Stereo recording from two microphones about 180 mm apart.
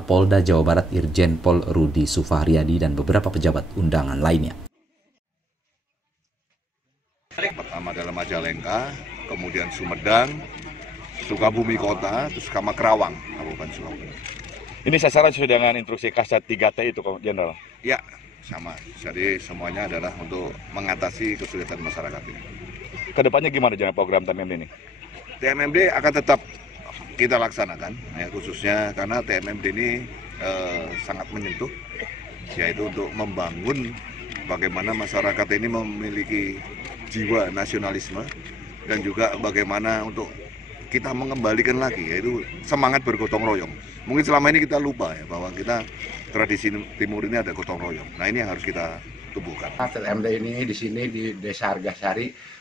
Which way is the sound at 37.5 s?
20° right (ahead or behind).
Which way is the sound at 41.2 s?
Centre (ahead or behind).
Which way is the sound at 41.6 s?
20° right (ahead or behind).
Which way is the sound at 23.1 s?
35° left (ahead or behind).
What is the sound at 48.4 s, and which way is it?
A man's voice, 15° right (ahead or behind).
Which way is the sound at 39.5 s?
20° right (ahead or behind).